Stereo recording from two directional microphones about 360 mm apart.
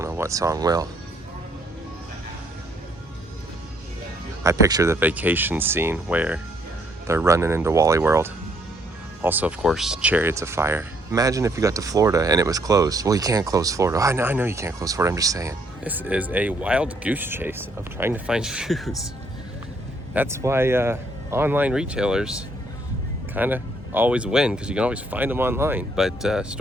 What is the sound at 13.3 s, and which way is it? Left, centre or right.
Speech, centre.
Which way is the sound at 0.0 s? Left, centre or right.
Centre.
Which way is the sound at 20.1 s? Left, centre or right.
Centre.